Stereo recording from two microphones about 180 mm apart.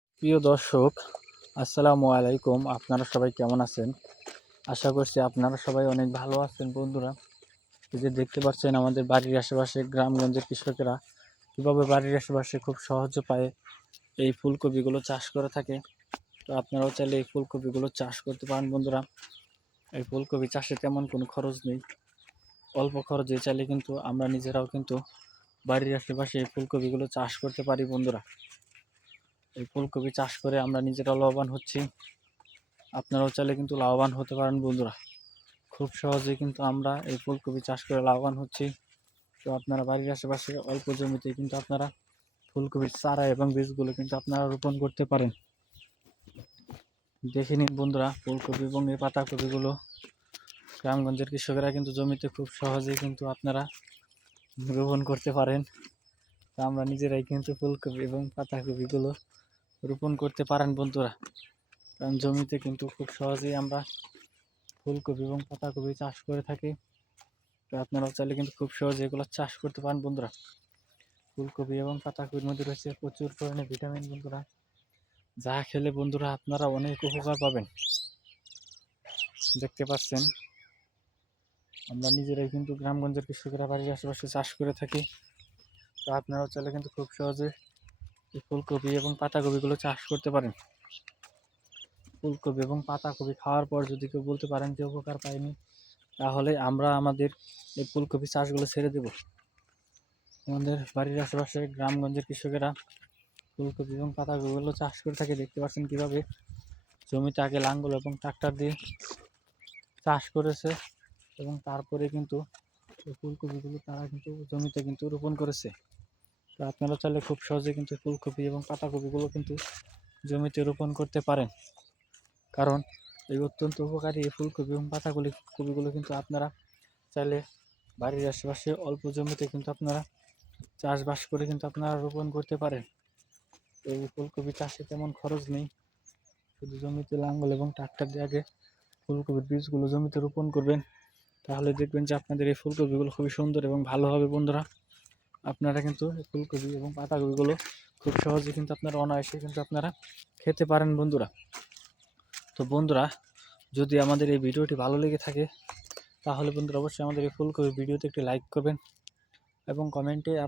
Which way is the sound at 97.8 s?
25° left (ahead or behind).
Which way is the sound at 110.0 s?
10° right (ahead or behind).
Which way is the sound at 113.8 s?
30° left (ahead or behind).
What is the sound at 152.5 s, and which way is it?
Speech, centre (ahead or behind).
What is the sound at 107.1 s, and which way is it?
Speech, 5° left (ahead or behind).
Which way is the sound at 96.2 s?
10° left (ahead or behind).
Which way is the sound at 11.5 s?
10° left (ahead or behind).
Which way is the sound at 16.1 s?
5° right (ahead or behind).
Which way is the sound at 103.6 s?
30° left (ahead or behind).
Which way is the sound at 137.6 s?
10° right (ahead or behind).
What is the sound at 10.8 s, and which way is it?
Speech, 20° left (ahead or behind).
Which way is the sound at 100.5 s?
20° left (ahead or behind).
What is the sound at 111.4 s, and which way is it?
Speech, 15° left (ahead or behind).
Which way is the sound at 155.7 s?
Centre (ahead or behind).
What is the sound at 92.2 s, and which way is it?
Speech, 20° left (ahead or behind).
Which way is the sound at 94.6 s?
20° left (ahead or behind).